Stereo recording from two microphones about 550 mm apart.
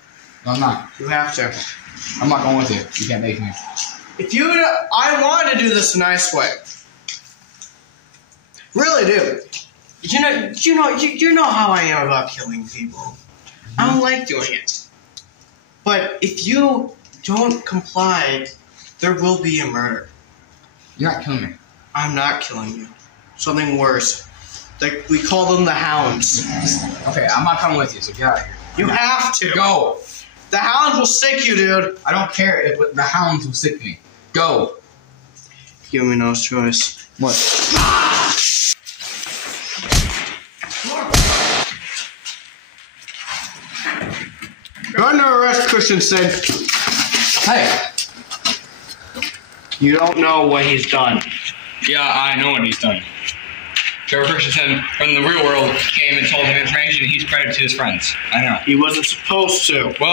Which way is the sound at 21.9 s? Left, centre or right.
Right.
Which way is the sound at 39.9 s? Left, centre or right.
Centre.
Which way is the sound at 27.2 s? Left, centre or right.
Right.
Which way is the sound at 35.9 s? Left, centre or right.
Right.